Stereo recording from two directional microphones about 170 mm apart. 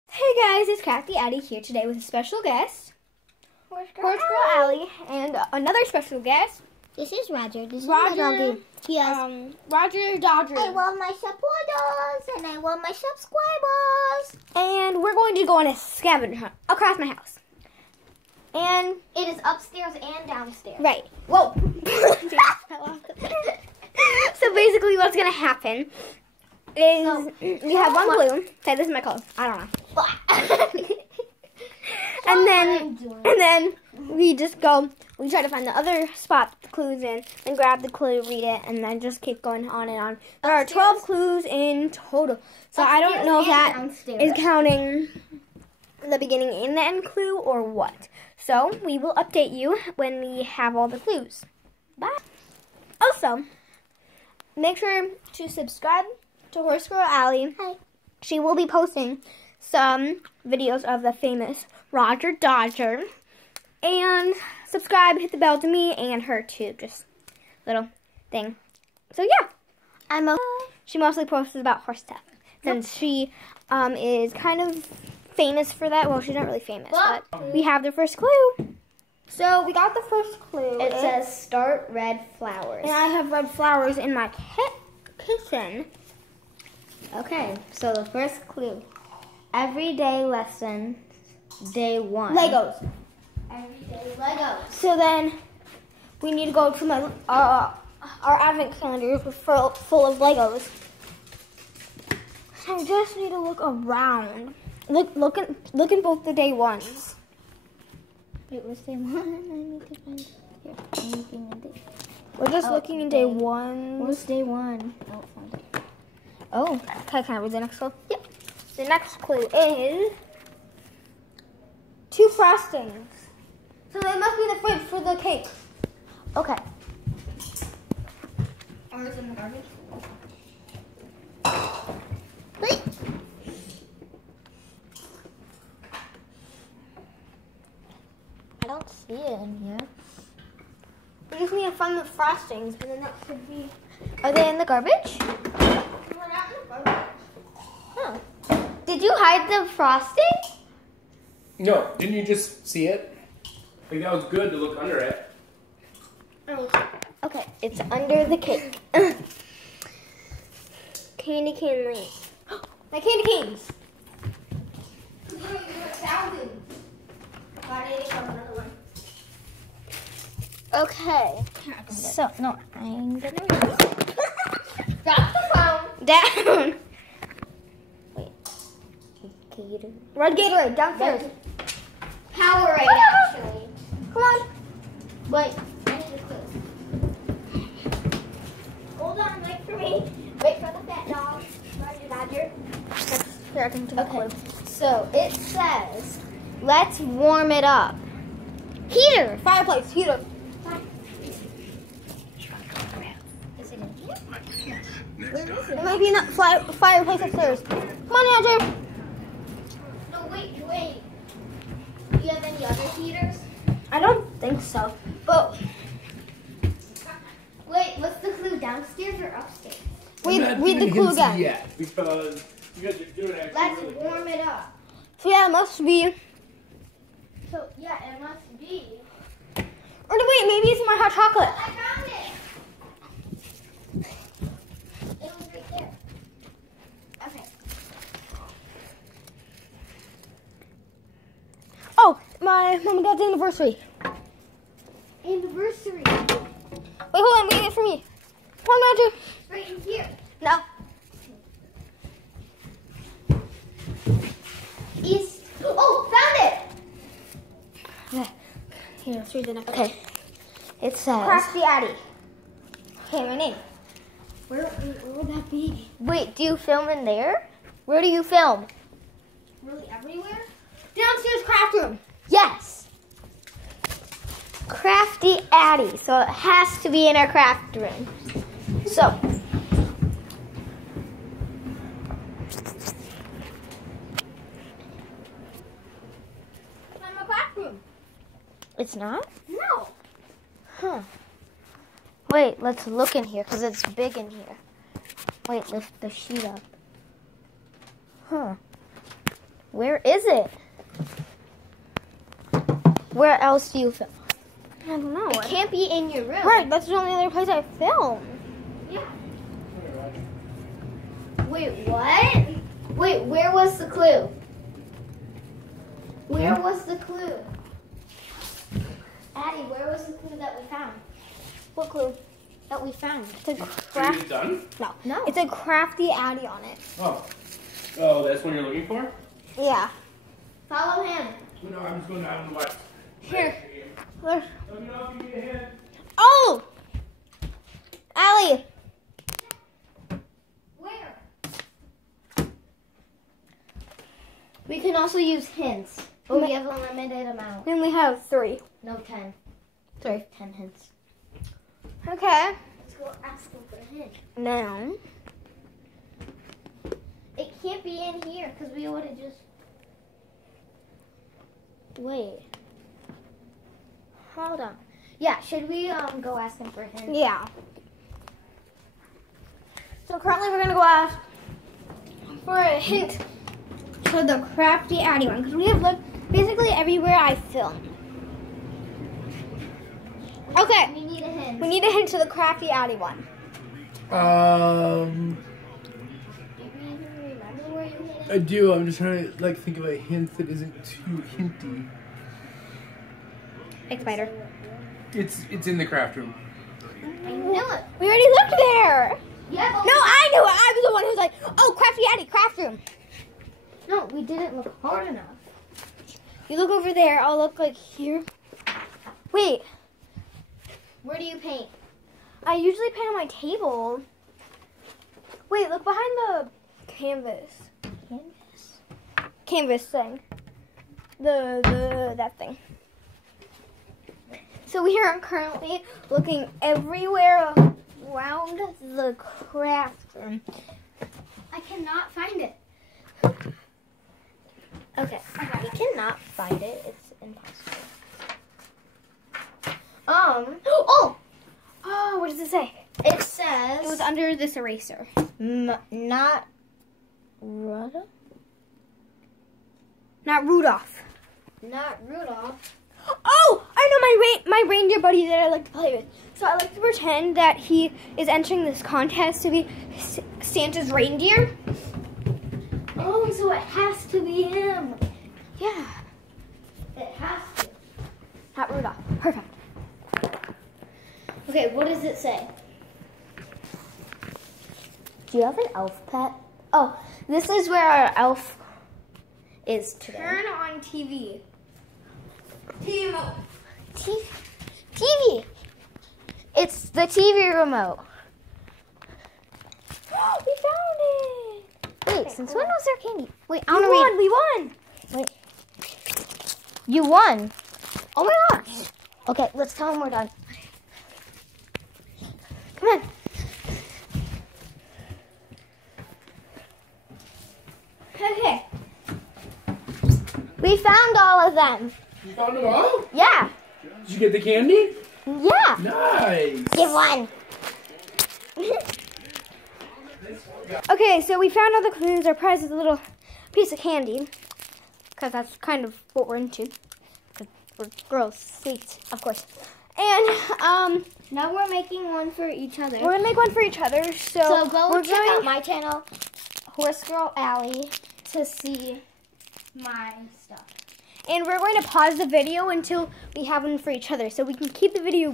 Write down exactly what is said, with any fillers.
Hey guys, it's Kathy Addy here today with a special guest, Horse Girl, Horse Girl Allie, and uh, another special guest. This is Roger. This Roger, is my doggy. Yes. Um, Roger Dodger. I love my supporters and I love my subscribers. And we're going to go on a scavenger hunt across my house. And it is upstairs and downstairs. Right. Whoa. So basically, what's gonna happen is so, we have one balloon. Say, this is my color. I don't know. And then, and then we just go. We try to find the other spot the clues in, and grab the clue, read it, and then just keep going on and on. There are twelve clues in total, so I don't know if that downstairs is counting the beginning and the end clue or what. So we will update you when we have all the clues. Bye. Also, make sure to subscribe to Horse Girl Allie. Hi. She will be posting some videos of the famous Roger Dodger. And subscribe, hit the bell to me and her too. Just little thing. So yeah, I'm a, she mostly posts about horse stuff since yep. she um, is kind of famous for that. Well, she's not really famous, what? But we have the first clue. So we got the first clue. It it's, says start red flowers. And I have red flowers in my kitchen. Okay, so the first clue. Everyday lesson, day one. Legos. Everyday Legos. So then we need to go to my uh, our advent calendar full, full of Legos. I just need to look around. Look, look at, look at both the day ones. Wait, what's day one? I need to find here. I'm looking in day. We're just oh, looking in day, day one. What's day one? Oh, found it. Oh, okay, can I read the next clue? Yep. The next clue is two frostings. So they must be the fridge for the cake. Okay. Or is it in the garbage? Wait. I don't see it in here. We just need to find the frostings, and then that should be. Are they in the garbage? We're not in the garbage. Oh. Did you hide the frosting? No. Didn't you just see it? I think that was good to look under it. Oh. Okay, it's under the cake. Candy cane lane. My candy canes. Okay. So no, I'm gonna drop the phone down. Wait. Gatorade. Red Gatorade downstairs. Powerade actually. Come on. Wait. I need a clue. Hold on, wait for me. Wait for the fat dog. Roger Dodger. Here, I can take a clue. So it says, let's warm it up. Heater. Fireplace. Heater. Is it in here? Yes. It might be in that fly, fireplace upstairs. Come on, Roger. No, wait, wait. Do you have any other heaters? I don't think so. But wait, what's the clue? Downstairs or upstairs? Read, read the clue again. Yeah, because you guys are doing it. Let's really warm good. it up. So yeah, it must be. So yeah, it must be. Or no, wait, maybe it's my hot chocolate. Oh, I found it. It was right there. Okay. Oh, my mom and dad's anniversary. Anniversary. Wait, hold on, wait, wait for me. Come on, Roger. Right in here. No. East. Oh, found it. Okay. Here, let's read the next. Okay. It says. Crafty Addy. Okay, my name. Where, where would that be? Wait, do you film in there? Where do you film? Really, everywhere? Downstairs craft room. Yes. Crafty Addy. So it has to be in our craft room. So. It's in my craft room. It's not? No. Huh. Wait, let's look in here because it's big in here. Wait, lift the sheet up. Huh. Where is it? Where else do you film? I don't know. It can't be in your room. Right, that's the only other place I film. Yeah. Wait, what? Wait, where was the clue? Where was the clue? Addie, where was the clue that we found? What clue? That we found. It's a craft. Are you done? No. No. It's a crafty Addie on it. Oh. Oh, that's what you're looking for? Yeah. Follow him. No, I'm just going out in the west. Here. Let me know if you get a hit. Oh! Allie. Where? We can also use hints. But we have a limited amount. Then we have three. No, ten. Three. Ten hints. Okay. Let's go ask him for a hint. Now. It can't be in here because we would have just... Wait. Hold on. Yeah, should we um go ask him for a hint? Yeah. So currently we're going to go ask for a hint for the crafty Addie one because we have looked basically everywhere I film. Okay. We need a hint. We need a hint to the crafty Addie one. Um. Do you even remember where you hid it? I do. I'm just trying to like think of a hint that isn't too hinty. Egg spider. It's it's in the craft room. I knew it. We already looked there. Yeah. No, I knew it. I was the one who was like, oh, crafty Addie, craft room. No, we didn't look hard enough. You look over there. I'll look like here. Wait. Where do you paint? I usually paint on my table. Wait, look behind the canvas. Canvas? Canvas thing. The, the, that thing. So we are currently looking everywhere around the craft room. I cannot find it. Okay, I cannot find it. It's impossible. Um. Oh. Oh, what does it say? It says it was under this eraser. M not Rudolph. Not Rudolph. Not Rudolph. Oh, I know my ra my reindeer buddy that I like to play with. So I like to pretend that he is entering this contest to be S Santa's reindeer. Oh, so it has to be him. Yeah. It has to. Not Rudolph. Perfect. Okay, what does it say? Do you have an elf pet? Oh, this is where our elf is today. Turn on T V. T V remote. T V. T V. It's the T V remote. We found it. Wait, okay, since when was there candy? Wait, I want to read. We won. We won. Wait. You won. Oh my gosh. Okay, let's tell him we're done. Come on. Okay. We found all of them. You found them all? Yeah. Did you get the candy? Yeah. Nice. Give one. Okay, so we found all the clues. Our prize is a little piece of candy. Because that's kind of what we're into. Because we're girls. Sweet, of course. And, um... now we're making one for each other. We're going to make one for each other. So, so go we're check going... out my channel, Horse Girl Allie, to see my stuff. And we're going to pause the video until we have one for each other so we can keep the video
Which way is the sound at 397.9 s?
25° left (ahead or behind).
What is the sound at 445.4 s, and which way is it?
Speech, 50° left (ahead or behind).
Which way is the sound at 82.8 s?
15° left (ahead or behind).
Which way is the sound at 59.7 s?
5° left (ahead or behind).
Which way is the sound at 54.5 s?
10° left (ahead or behind).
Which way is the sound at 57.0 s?
10° left (ahead or behind).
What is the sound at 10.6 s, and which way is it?
A woman's voice, 10° left (ahead or behind).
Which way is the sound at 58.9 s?
20° left (ahead or behind).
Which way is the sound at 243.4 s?
15° left (ahead or behind).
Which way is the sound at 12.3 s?
10° left (ahead or behind).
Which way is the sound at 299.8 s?
5° left (ahead or behind).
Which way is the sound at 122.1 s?
20° left (ahead or behind).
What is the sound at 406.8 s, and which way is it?
A woman's voice, 55° left (ahead or behind).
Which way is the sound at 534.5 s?
65° left (ahead or behind).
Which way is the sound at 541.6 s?
20° right (ahead or behind).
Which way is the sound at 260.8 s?
5° right (ahead or behind).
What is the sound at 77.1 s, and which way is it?
A woman's voice, 5° left (ahead or behind).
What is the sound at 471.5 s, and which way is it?
A woman's voice, 45° right (ahead or behind).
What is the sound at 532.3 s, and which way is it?
A child's voice, 30° left (ahead or behind).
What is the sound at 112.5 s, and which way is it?
A woman's voice, 25° left (ahead or behind).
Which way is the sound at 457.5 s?
10° right (ahead or behind).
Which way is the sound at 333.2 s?
50° left (ahead or behind).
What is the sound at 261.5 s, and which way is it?
A woman's voice, 15° left (ahead or behind).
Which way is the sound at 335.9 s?
30° left (ahead or behind).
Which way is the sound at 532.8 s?
55° left (ahead or behind).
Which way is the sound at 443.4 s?
75° left (ahead or behind).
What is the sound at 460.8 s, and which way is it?
A child's voice, 30° right (ahead or behind).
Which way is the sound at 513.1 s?
10° left (ahead or behind).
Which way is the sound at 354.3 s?
10° left (ahead or behind).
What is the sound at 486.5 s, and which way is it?
A woman's voice, 10° left (ahead or behind).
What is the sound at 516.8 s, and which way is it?
A child's voice, 25° left (ahead or behind).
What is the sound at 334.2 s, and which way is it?
A woman's voice, 25° left (ahead or behind).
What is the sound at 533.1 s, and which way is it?
A child's voice, 15° left (ahead or behind).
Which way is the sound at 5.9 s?
35° left (ahead or behind).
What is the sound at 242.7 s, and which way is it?
Speech, 50° left (ahead or behind).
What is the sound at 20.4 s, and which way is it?
A child's voice, 25° left (ahead or behind).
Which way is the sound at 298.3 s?
20° left (ahead or behind).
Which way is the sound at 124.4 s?
15° left (ahead or behind).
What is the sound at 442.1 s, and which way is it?
A child's voice, centre (ahead or behind).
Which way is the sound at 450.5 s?
15° left (ahead or behind).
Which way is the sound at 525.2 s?
10° left (ahead or behind).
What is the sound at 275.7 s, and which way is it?
A child's voice, 15° right (ahead or behind).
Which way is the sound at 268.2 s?
5° right (ahead or behind).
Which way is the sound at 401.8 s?
30° left (ahead or behind).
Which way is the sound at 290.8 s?
5° left (ahead or behind).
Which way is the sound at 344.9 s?
35° left (ahead or behind).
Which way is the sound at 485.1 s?
30° left (ahead or behind).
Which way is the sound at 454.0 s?
10° right (ahead or behind).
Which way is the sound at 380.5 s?
40° left (ahead or behind).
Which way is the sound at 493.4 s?
15° right (ahead or behind).